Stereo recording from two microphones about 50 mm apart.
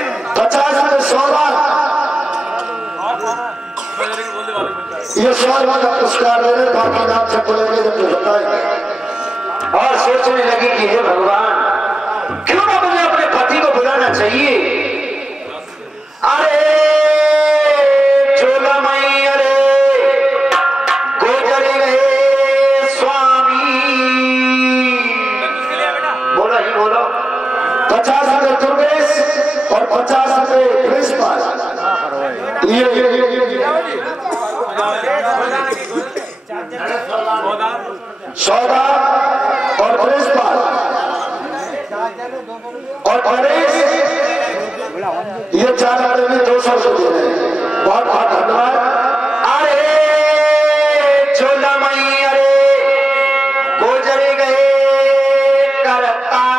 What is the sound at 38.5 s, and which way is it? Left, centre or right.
Chatter, centre.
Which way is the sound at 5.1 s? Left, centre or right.
Centre.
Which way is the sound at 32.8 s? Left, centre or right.
Centre.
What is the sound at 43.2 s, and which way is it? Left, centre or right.
A man's voice, centre.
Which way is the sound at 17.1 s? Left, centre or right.
Centre.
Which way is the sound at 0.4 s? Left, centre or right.
Centre.